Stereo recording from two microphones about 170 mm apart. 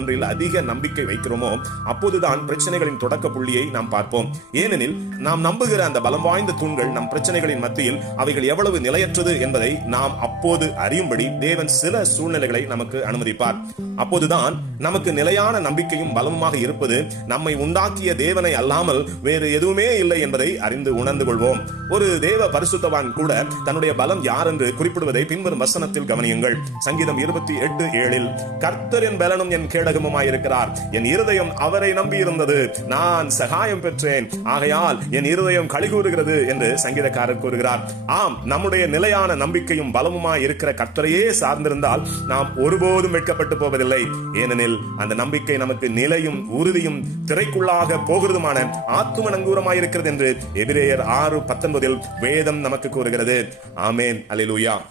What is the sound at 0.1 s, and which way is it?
Speech, 20° right (ahead or behind).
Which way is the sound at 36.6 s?
15° right (ahead or behind).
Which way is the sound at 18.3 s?
20° right (ahead or behind).